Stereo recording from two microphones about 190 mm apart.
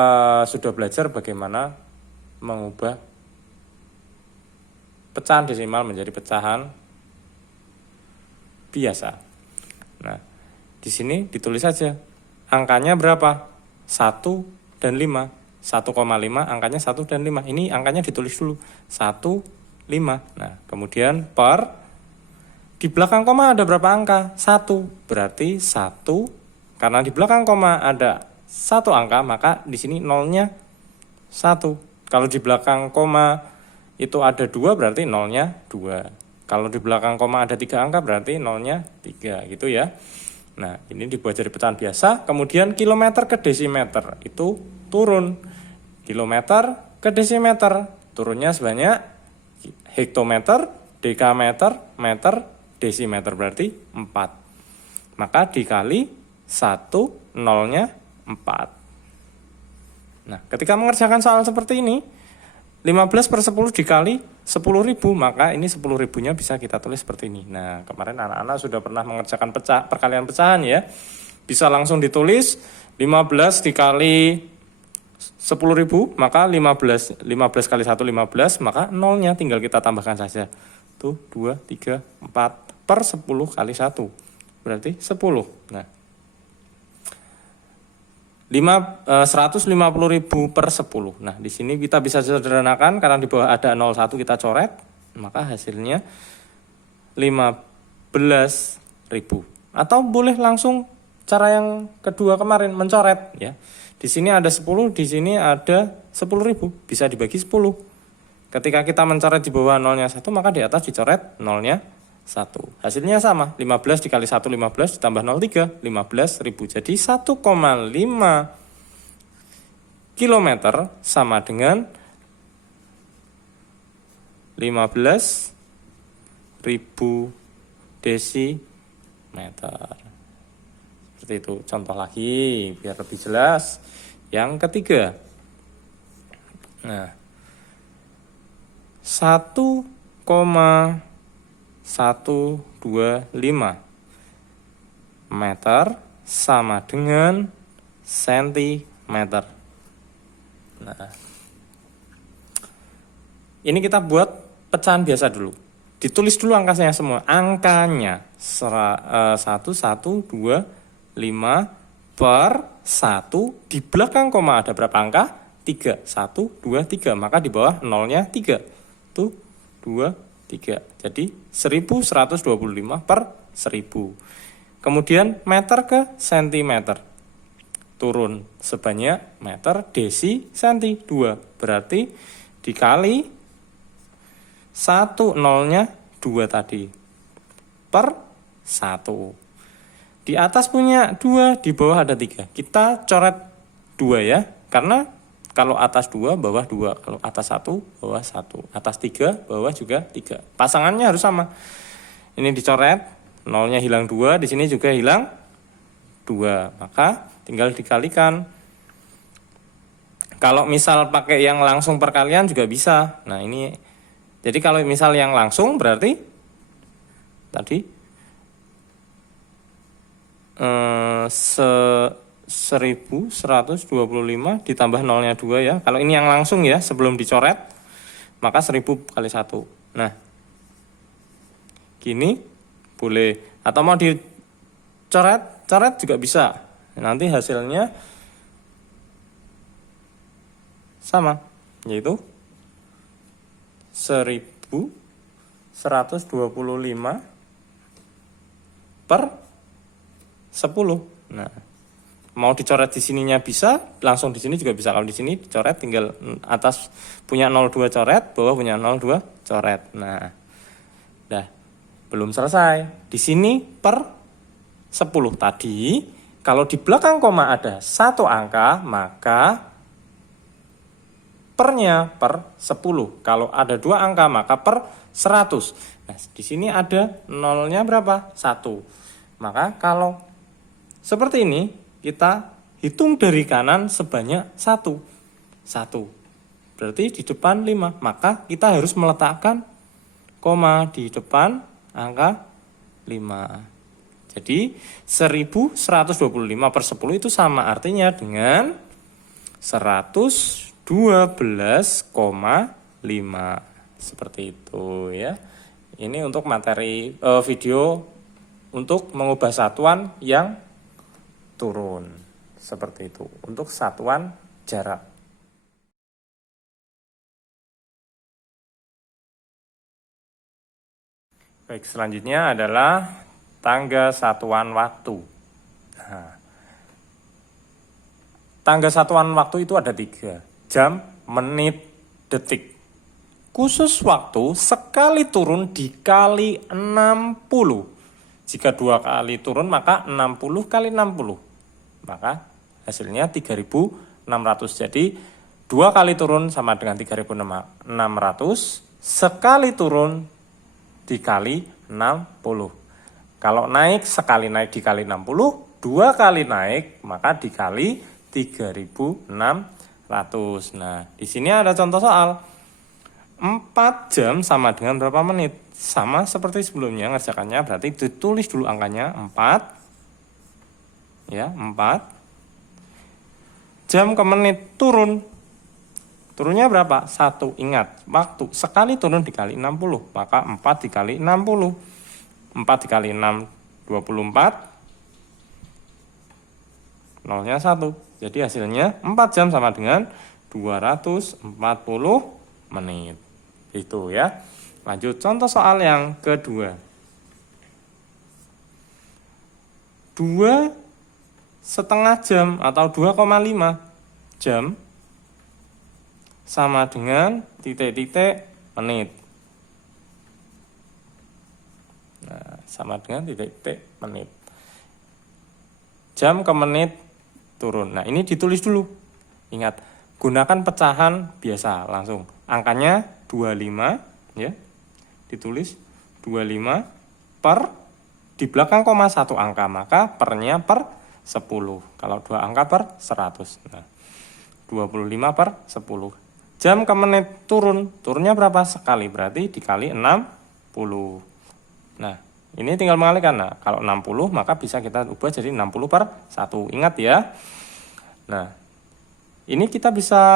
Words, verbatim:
uh, sudah belajar bagaimana mengubah pecahan desimal menjadi pecahan biasa. Nah, di sini ditulis saja angkanya berapa? satu dan lima. satu koma lima angkanya satu dan lima. Ini angkanya ditulis dulu. satu, lima. Nah, kemudian per di belakang koma ada berapa angka? satu. Berarti satu, karena di belakang koma ada satu angka, maka di sini nolnya satu. Kalau di belakang koma itu ada dua, berarti nolnya dua. Kalau di belakang koma ada tiga angka, berarti nolnya tiga, gitu ya. Nah, ini dibuat jadi pecahan biasa. Kemudian kilometer ke desimeter itu turun. Kilometer ke desimeter turunnya sebanyak hektometer, dekameter, meter, desimeter, berarti empat. Maka dikali satu, nolnya empat. Nah, ketika mengerjakan soal seperti ini, lima belas per sepuluh dikali sepuluh ribu, maka ini sepuluh ribunya bisa kita tulis seperti ini. Nah, kemarin anak-anak sudah pernah mengerjakan pecah, perkalian pecahan ya. Bisa langsung ditulis lima belas dikali sepuluh ribu, maka lima belas, lima belas kali satu, lima belas, maka nolnya tinggal kita tambahkan saja. Tuh, dua, tiga, empat per sepuluh kali satu. Berarti sepuluh. Nah, seratus lima puluh ribu per sepuluh. Nah, di sini kita bisa sederhanakan karena di bawah ada nol satu kita coret, maka hasilnya lima belas ribu. Atau boleh langsung cara yang kedua kemarin mencoret ya. Di sini ada sepuluh, di sini ada sepuluh ribu, bisa dibagi sepuluh. Ketika kita mencoret di bawah nolnya satu, maka di atas dicoret nolnya satu. Hasilnya sama, lima belas dikali satu, lima belas ditambah nol tiga, lima belas ribu. Jadi satu koma lima kilometer sama dengan lima belas ribu desimeter. Seperti itu. Contoh lagi biar lebih jelas. Yang ketiga. Nah, satu koma satu dua lima meter sama dengan sentimeter. Nah, ini kita buat pecahan biasa dulu. Ditulis dulu angkanya semua. Angkanya satu satu dua lima per satu. Di belakang koma ada berapa angka? tiga. satu, dua, tiga. Maka di bawah nolnya tiga. Tuh, dua, tiga. Jadi seribu seratus dua puluh lima per seribu. Kemudian meter ke sentimeter. Turun sebanyak meter, desi, senti. dua. Berarti dikali satu, nolnya dua tadi. Per satu. Di atas punya dua, di bawah ada tiga. Kita coret dua ya. Karena kalau atas dua, bawah dua. Kalau atas satu, bawah satu. Atas tiga, bawah juga tiga. Pasangannya harus sama. Ini dicoret, nolnya hilang dua. Di sini juga hilang dua. Maka tinggal dikalikan. Kalau misal pakai yang langsung perkalian juga bisa. Nah ini, jadi kalau misal yang langsung berarti tadi eh, se seribu seratus dua puluh lima ditambah nolnya dua ya. Kalau ini yang langsung ya, sebelum dicoret, maka seribu kali satu. Nah, gini boleh. Atau mau dicoret, coret juga bisa. Nanti hasilnya sama, yaitu seribu seratus dua puluh lima per sepuluh. Nah, mau dicoret di sininya bisa, langsung di sini juga bisa. Kalau di sini dicoret tinggal atas punya nol dua coret, bawah punya nol dua coret. Nah, dah belum selesai. Di sini per sepuluh tadi, kalau di belakang koma ada satu angka, maka pernya per sepuluh. Kalau ada dua angka maka per seratus. Nah, di sini ada nolnya berapa? satu. Maka kalau seperti ini kita hitung dari kanan sebanyak satu. satu. Berarti di depan lima. Maka kita harus meletakkan koma di depan angka lima. Jadi seribu seratus dua puluh lima per sepuluh itu sama artinya dengan seratus dua belas koma lima. Seperti itu ya. Ini untuk materi eh, video untuk mengubah satuan yang turun. Seperti itu. Untuk satuan jarak. Baik, selanjutnya adalah tangga satuan waktu. Nah, tangga satuan waktu itu ada tiga. Jam, menit, detik. Khusus waktu sekali turun dikali enam puluh. Jika dua kali turun maka enam puluh kali enam puluh. Maka hasilnya tiga ribu enam ratus. Jadi dua kali turun sama dengan tiga ribu enam ratus. Sekali turun dikali enam puluh. Kalau naik sekali naik dikali enam puluh. Dua kali naik maka dikali tiga ribu enam ratus. Nah, di sini ada contoh soal. empat jam sama dengan berapa menit? Sama seperti sebelumnya ngerjakannya, berarti ditulis dulu angkanya empat. Ya, empat. Jam ke menit turun. Turunnya berapa? satu. Ingat, waktu sekali turun dikali enam puluh, maka empat dikali enam puluh. empat dikali enam, dua puluh empat. Nolnya satu. Jadi hasilnya empat jam sama dengan dua ratus empat puluh menit. Itu ya. Lanjut contoh soal yang kedua. dua setengah jam atau dua koma lima jam sama dengan titik-titik menit. Nah, sama dengan titik-titik menit. Jam ke menit turun. Nah, ini ditulis dulu. Ingat, gunakan pecahan biasa langsung. Angkanya dua puluh lima ya. Ditulis dua puluh lima per di belakang koma satu angka, maka pernya per sepuluh. Kalau dua angka per seratus. Nah, dua puluh lima per sepuluh. Jam ke menit turun. Turunnya berapa? Sekali, berarti dikali enam puluh. Nah, ini tinggal mengalihkan. Nah, kalau enam puluh maka bisa kita ubah jadi enam puluh per satu. Ingat ya. Nah, ini kita bisa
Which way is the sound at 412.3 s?
35° right (ahead or behind).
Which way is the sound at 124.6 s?
50° right (ahead or behind).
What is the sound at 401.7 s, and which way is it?
Speech, 45° right (ahead or behind).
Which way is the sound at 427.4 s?
40° right (ahead or behind).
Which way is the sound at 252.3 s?
50° right (ahead or behind).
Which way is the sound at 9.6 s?
40° right (ahead or behind).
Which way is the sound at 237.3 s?
25° right (ahead or behind).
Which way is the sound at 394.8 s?
45° right (ahead or behind).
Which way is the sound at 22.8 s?
30° right (ahead or behind).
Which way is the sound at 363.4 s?
45° right (ahead or behind).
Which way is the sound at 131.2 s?
40° right (ahead or behind).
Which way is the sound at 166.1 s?
40° right (ahead or behind).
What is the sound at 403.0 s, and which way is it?
Speech, 45° right (ahead or behind).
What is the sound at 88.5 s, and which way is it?
A man's voice, 35° right (ahead or behind).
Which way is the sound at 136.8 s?
40° right (ahead or behind).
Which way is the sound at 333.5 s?
35° right (ahead or behind).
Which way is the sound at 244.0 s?
30° right (ahead or behind).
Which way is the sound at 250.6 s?
40° right (ahead or behind).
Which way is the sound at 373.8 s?
45° right (ahead or behind).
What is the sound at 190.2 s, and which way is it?
Speech, 45° right (ahead or behind).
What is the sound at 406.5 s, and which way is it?
Speech, 40° right (ahead or behind).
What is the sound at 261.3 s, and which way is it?
Speech, 40° right (ahead or behind).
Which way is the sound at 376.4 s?
45° right (ahead or behind).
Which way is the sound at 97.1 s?
50° right (ahead or behind).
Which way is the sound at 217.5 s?
50° right (ahead or behind).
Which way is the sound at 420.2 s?
35° right (ahead or behind).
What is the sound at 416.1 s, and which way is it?
Speech, 35° right (ahead or behind).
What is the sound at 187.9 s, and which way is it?
Speech, 50° right (ahead or behind).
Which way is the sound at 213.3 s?
45° right (ahead or behind).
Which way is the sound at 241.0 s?
55° right (ahead or behind).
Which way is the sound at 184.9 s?
50° right (ahead or behind).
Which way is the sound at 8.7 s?
30° right (ahead or behind).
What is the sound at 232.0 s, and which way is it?
Speech, 55° right (ahead or behind).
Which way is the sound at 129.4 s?
35° right (ahead or behind).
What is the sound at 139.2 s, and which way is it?
Speech, 45° right (ahead or behind).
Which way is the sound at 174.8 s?
50° right (ahead or behind).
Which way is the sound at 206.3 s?
50° right (ahead or behind).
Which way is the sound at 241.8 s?
35° right (ahead or behind).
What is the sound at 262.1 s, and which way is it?
Speech, 25° right (ahead or behind).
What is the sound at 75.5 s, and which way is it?
A man's voice, 45° right (ahead or behind).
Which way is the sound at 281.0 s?
40° right (ahead or behind).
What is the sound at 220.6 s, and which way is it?
Speech, 55° right (ahead or behind).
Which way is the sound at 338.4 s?
30° right (ahead or behind).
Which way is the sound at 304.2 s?
30° right (ahead or behind).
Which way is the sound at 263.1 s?
40° right (ahead or behind).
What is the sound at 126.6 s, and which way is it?
Speech, 50° right (ahead or behind).